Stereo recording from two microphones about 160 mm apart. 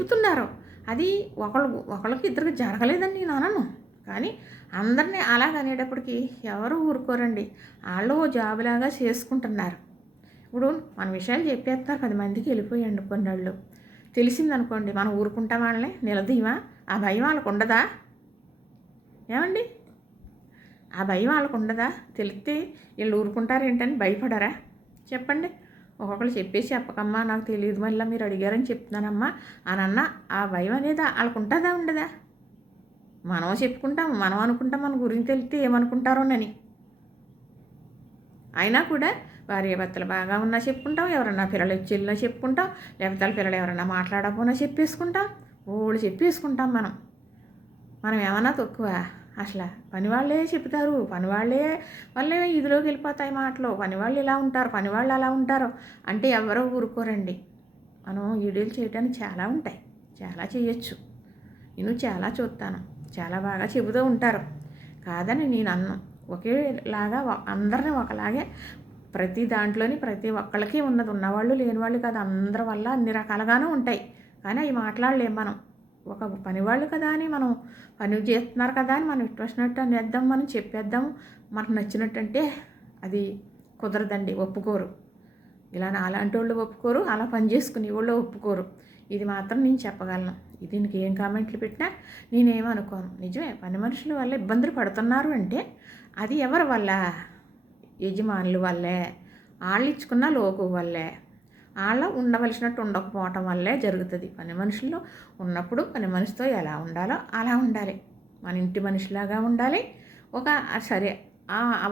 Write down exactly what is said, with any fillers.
చెప్తున్నారు. అది ఒకళ్ళు ఒకళ్ళకి ఇద్దరికి జరగలేదని నేను అనను, కానీ అందరినీ అలాగ అనేటప్పటికీ ఎవరు ఊరుకోరండి. వాళ్ళు ఓ జాబులాగా చేసుకుంటున్నారు. ఇప్పుడు మన విషయాలు చెప్పేస్తారు, పది మందికి వెళ్ళిపోయండి. కొన్ని వాళ్ళు తెలిసిందనుకోండి, మనం ఊరుకుంటాం, వాళ్ళని నిలదీమా? ఆ భయం వాళ్ళకు ఉండదా? ఏమండి, ఆ భయం వాళ్ళకు ఉండదా? తెలిస్తే వీళ్ళు ఊరుకుంటారేంటని భయపడరా? చెప్పండి. ఒక్కొక్కరు చెప్పేసి చెప్పకమ్మా నాకు తెలియదు, మళ్ళీ మీరు అడిగారని చెప్తున్నానమ్మా అని అన్న ఆ భయం అనేది వాళ్ళకు ఉంటుందా ఉండదా? మనం చెప్పుకుంటాం, మనం అనుకుంటాం మన గురించి తెలిస్తే ఏమనుకుంటారోనని. అయినా కూడా భార్య భర్తలు బాగా ఉన్నా చెప్పుకుంటాం, ఎవరన్నా పిల్లలు వచ్చి వెళ్ళినా చెప్పుకుంటాం, లేకపోతే వాళ్ళ పిల్లలు ఎవరన్నా మాట్లాడకపోయినా చెప్పేసుకుంటాం, ఓళ్ళు చెప్పేసుకుంటాం. మనం మనం ఏమన్నా తక్కువ? అసలు పనివాళ్ళే చెప్తారు, పనివాళ్ళే వాళ్ళే ఇదిలోకి వెళ్ళిపోతాయి మాటలు. పనివాళ్ళు ఇలా ఉంటారు, పనివాళ్ళు అలా ఉంటారు అంటే ఎవరో ఊరుకోరండి. మనం వీడియోలు చేయడానికి చాలా ఉంటాయి, చాలా చేయొచ్చు. నేను చాలా చూస్తాను, చాలా బాగా చెబుతూ ఉంటారు, కాదని నేను అన్ను. ఒకేలాగా అందరినీ ఒకలాగే ప్రతి దాంట్లోని ప్రతి ఒక్కళ్ళకి ఉన్నది, ఉన్నవాళ్ళు లేనివాళ్ళు కాదు, అందరి వల్ల అన్ని రకాలుగానూ ఉంటాయి. కానీ అవి మాట్లాడలేం మనం. ఒక పనివాళ్ళు కదా అని మనం పని చేస్తున్నారు కదా అని మనం ఇష్టం వచ్చినట్టు అనేద్దాం, మనం చెప్పేద్దాం మనకు నచ్చినట్టు అంటే అది కుదరదండి, ఒప్పుకోరు. ఇలా అలాంటి వాళ్ళు ఒప్పుకోరు, అలా పని చేసుకునే వాళ్ళు ఒప్పుకోరు. ఇది మాత్రం నేను చెప్పగలను. దీనికి ఏం కామెంట్లు పెట్టినా నేనేమనుకోను. నిజమే, పని మనుషుల వల్ల ఇబ్బందులు పడుతున్నారు అంటే అది ఎవరి వల్ల? యజమానుల వల్లే, వాళ్ళు ఇచ్చుకున్న లోకు వల్లే, వాళ్ళ ఉండవలసినట్టు ఉండకపోవటం వల్లే జరుగుతుంది. పని మనుషులు ఉన్నప్పుడు పని మనిషితో ఎలా ఉండాలో అలా ఉండాలి, మన ఇంటి మనిషిలాగా ఉండాలి. ఒక సరే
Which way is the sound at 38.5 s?
15° left (ahead or behind).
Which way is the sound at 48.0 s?
15° left (ahead or behind).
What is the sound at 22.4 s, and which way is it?
A woman's voice, 15° left (ahead or behind).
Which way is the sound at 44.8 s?
15° left (ahead or behind).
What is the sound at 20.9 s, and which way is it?
A woman's voice, 15° left (ahead or behind).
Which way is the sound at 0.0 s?
15° left (ahead or behind).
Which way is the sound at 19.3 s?
15° left (ahead or behind).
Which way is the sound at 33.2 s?
15° left (ahead or behind).